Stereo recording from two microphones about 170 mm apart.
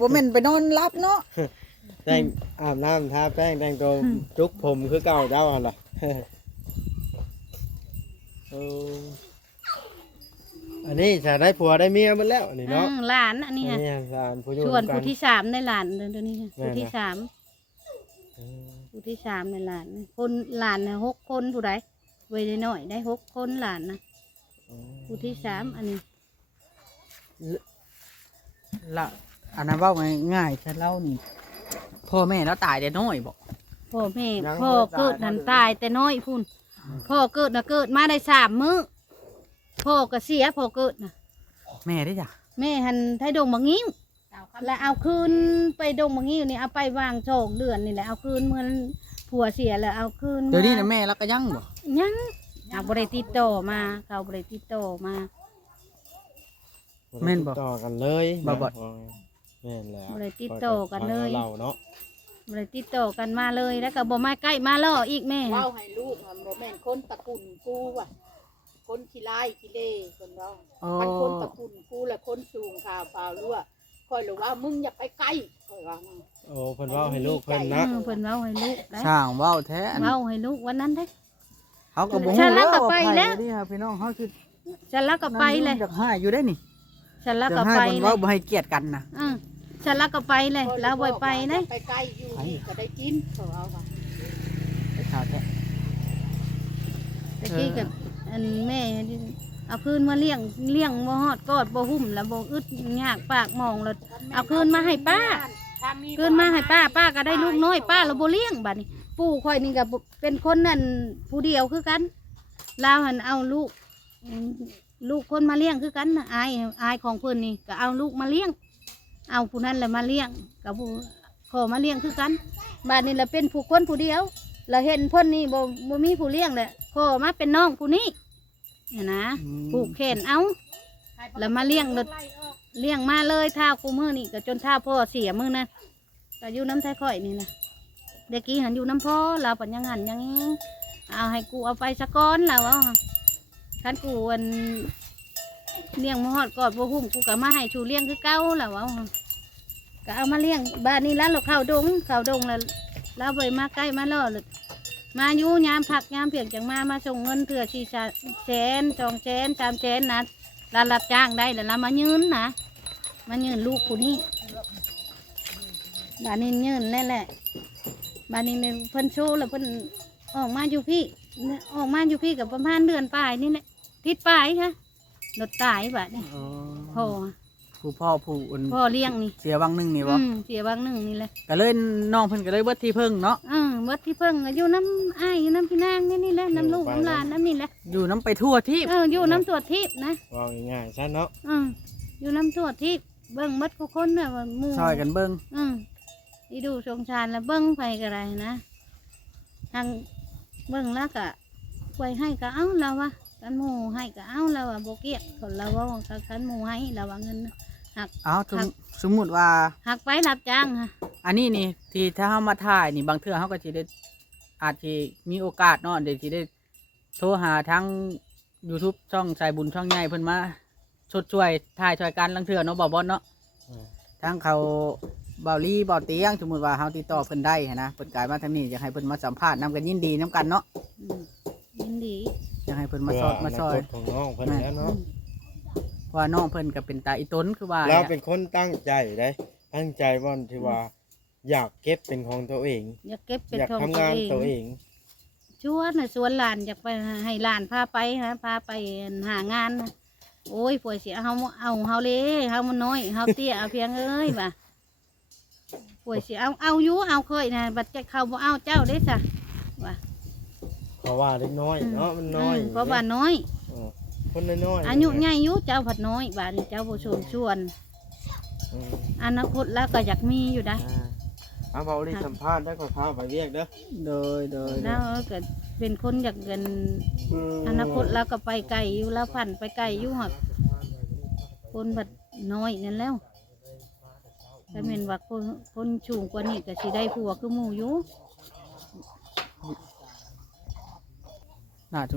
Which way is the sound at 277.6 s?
5° left (ahead or behind).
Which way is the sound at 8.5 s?
30° left (ahead or behind).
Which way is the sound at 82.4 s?
5° left (ahead or behind).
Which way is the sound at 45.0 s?
5° left (ahead or behind).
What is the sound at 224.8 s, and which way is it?
Speech, 15° right (ahead or behind).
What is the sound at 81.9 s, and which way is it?
Speech, 10° right (ahead or behind).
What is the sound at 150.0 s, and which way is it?
Speech, 10° left (ahead or behind).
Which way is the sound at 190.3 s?
45° left (ahead or behind).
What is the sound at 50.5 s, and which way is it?
Speech, 20° right (ahead or behind).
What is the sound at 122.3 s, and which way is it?
Speech, 50° left (ahead or behind).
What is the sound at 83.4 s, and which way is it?
Speech, 20° right (ahead or behind).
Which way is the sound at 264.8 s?
5° left (ahead or behind).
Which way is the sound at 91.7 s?
20° right (ahead or behind).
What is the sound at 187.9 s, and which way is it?
Speech, 15° right (ahead or behind).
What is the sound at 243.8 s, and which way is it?
Speech, 45° left (ahead or behind).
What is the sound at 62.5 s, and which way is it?
Wind chime, 5° left (ahead or behind).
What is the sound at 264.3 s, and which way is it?
Speech, 50° left (ahead or behind).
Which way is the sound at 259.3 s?
10° right (ahead or behind).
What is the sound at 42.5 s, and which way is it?
Speech, centre (ahead or behind).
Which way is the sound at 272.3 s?
25° right (ahead or behind).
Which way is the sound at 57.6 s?
35° left (ahead or behind).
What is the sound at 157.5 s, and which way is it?
Wind chime, 5° left (ahead or behind).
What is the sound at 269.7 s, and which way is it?
Speech, 5° left (ahead or behind).